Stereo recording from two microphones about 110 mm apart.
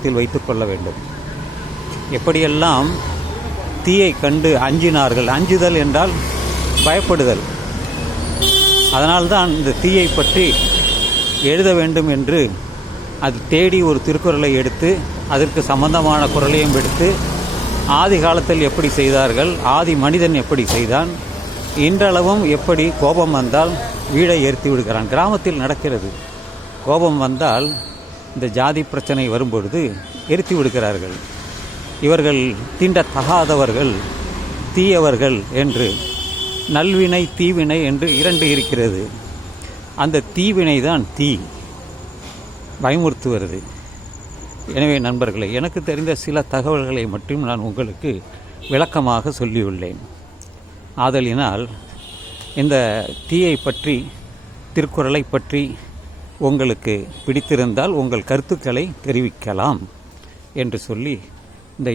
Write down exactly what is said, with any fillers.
வைத்துக் கொள்ள வேண்டும். எப்படியெல்லாம் தீயை கண்டு அஞ்சினார்கள். அஞ்சுதல் என்றால் பயப்படுதல். அதனால்தான் இந்த தீயை பற்றி எழுத வேண்டும் என்று அது தேடி ஒரு திருக்குறளை எடுத்து அதற்கு சம்பந்தமான குறளையும் எடுத்து ஆதி காலத்தில் எப்படி செய்தார்கள், ஆதி மனிதன் எப்படி செய்தான், இன்றளவும் எப்படி கோபம் வந்தால் வீடை ஏற்றி விடுகிறான். கிராமத்தில் நடக்கிறது. கோபம் வந்தால் இந்த ஜாதி பிரச்சனை வரும்பொழுது எரித்து விடுகிறார்கள். இவர்கள் தீண்டத்தகாதவர்கள், தீயவர்கள் என்று. நல்வினை தீவினை என்று இரண்டு இருக்கிறது. அந்த தீவினை தான் தீ பயமுறுத்துவது. எனவே நண்பர்களே, எனக்கு தெரிந்த சில தகவல்களை மட்டும் நான் உங்களுக்கு விளக்கமாக சொல்லியுள்ளேன். ஆதலினால் இந்த தீயை பற்றி, திருக்குறளை பற்றி உங்களுக்கு பிடித்திருந்தால் உங்கள் கருத்துக்களை தெரிவிக்கலாம் என்று சொல்லி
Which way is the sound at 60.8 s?
25° right (ahead or behind).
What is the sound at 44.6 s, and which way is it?
Speech, 15° right (ahead or behind).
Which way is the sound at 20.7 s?
20° right (ahead or behind).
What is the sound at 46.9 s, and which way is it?
Speech, 15° right (ahead or behind).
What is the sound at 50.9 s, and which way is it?
Speech, 15° right (ahead or behind).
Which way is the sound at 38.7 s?
30° right (ahead or behind).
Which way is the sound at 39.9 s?
15° right (ahead or behind).